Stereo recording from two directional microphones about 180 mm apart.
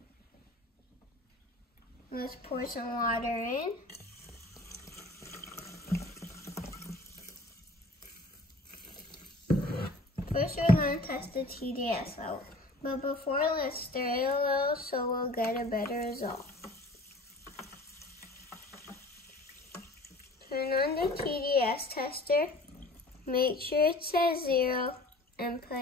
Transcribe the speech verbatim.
Let's pour some water in. First we're going to test the T D S out. But before, let's stir it a little so we'll get a better result. Turn on the T D S tester. Make sure it says zero and put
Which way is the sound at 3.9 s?
15° left (ahead or behind).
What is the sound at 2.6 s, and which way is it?
Speech, 55° left (ahead or behind).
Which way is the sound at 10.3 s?
55° left (ahead or behind).